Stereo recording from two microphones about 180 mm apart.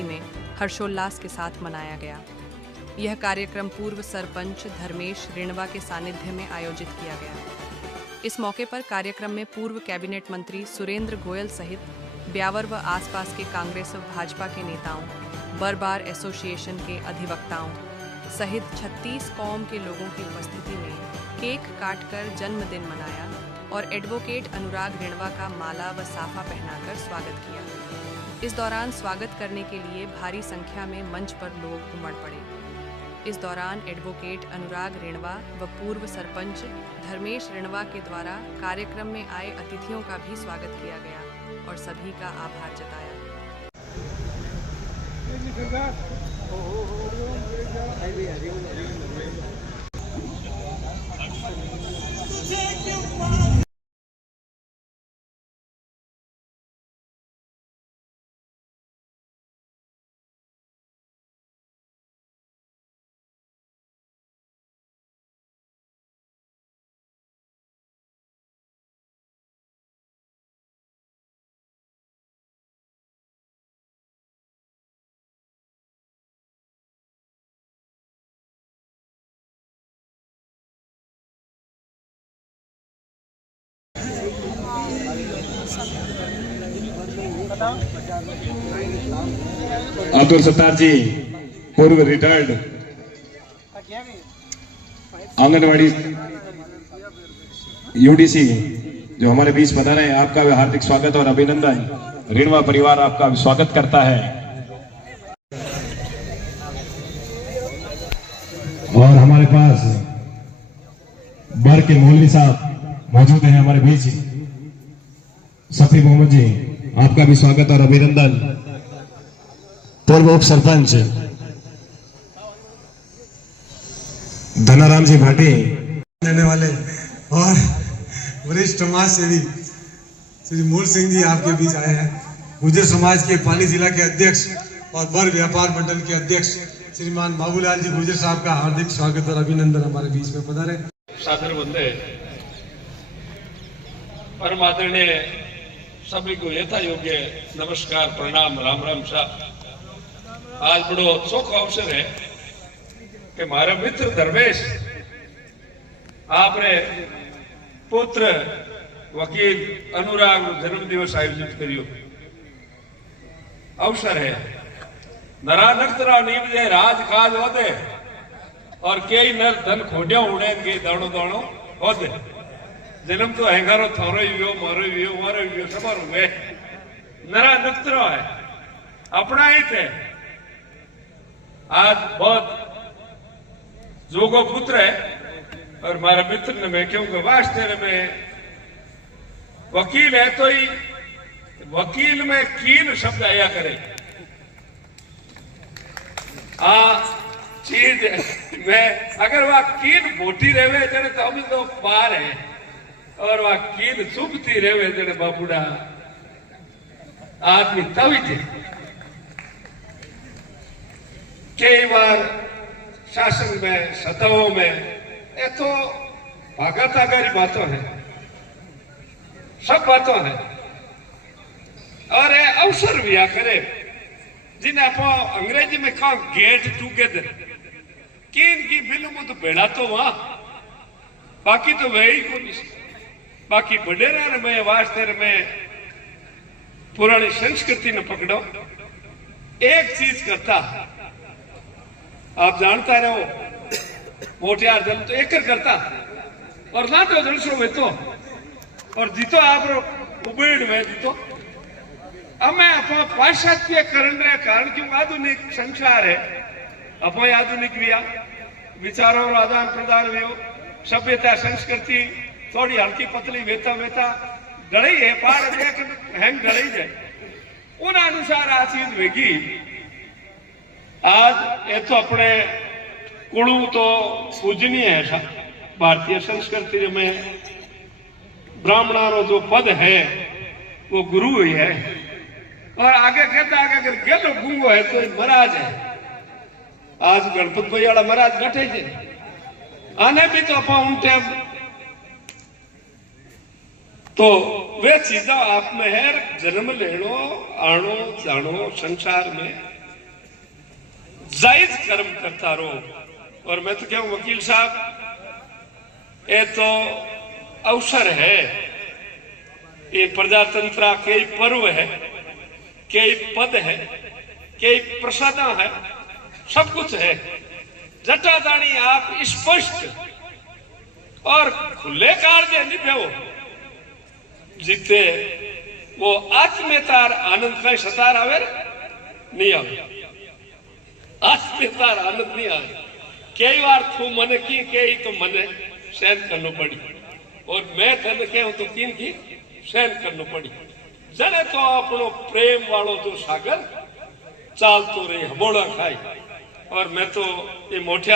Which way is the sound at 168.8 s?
30° left (ahead or behind).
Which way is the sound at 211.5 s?
65° left (ahead or behind).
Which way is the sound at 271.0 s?
60° left (ahead or behind).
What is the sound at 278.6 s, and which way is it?
A man's voice, 35° left (ahead or behind).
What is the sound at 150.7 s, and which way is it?
A man's voice, 45° left (ahead or behind).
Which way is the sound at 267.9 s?
70° left (ahead or behind).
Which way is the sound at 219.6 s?
70° left (ahead or behind).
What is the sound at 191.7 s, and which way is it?
A man's voice, 90° left.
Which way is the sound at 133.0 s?
55° left (ahead or behind).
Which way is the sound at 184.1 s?
90° left.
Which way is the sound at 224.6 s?
55° left (ahead or behind).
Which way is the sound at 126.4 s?
65° left (ahead or behind).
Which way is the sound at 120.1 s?
30° left (ahead or behind).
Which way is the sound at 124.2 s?
40° left (ahead or behind).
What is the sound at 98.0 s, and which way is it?
A man's voice, 60° left (ahead or behind).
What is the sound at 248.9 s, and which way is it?
A man's voice, 65° left (ahead or behind).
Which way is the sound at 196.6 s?
80° left.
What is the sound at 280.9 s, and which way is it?
A man's voice, 55° left (ahead or behind).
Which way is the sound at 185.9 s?
90° left.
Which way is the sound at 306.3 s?
40° left (ahead or behind).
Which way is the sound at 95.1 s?
55° left (ahead or behind).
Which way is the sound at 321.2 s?
40° left (ahead or behind).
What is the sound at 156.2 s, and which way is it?
A man's voice, 75° left (ahead or behind).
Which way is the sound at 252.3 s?
65° left (ahead or behind).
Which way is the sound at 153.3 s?
70° left (ahead or behind).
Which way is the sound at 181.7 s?
80° left.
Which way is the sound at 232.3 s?
45° left (ahead or behind).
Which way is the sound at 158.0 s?
90° left.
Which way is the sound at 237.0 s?
45° left (ahead or behind).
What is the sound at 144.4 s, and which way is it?
A man's voice, 55° left (ahead or behind).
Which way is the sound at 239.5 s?
45° left (ahead or behind).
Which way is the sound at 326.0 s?
40° left (ahead or behind).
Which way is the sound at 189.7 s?
90° left.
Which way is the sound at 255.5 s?
70° left (ahead or behind).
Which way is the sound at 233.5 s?
45° left (ahead or behind).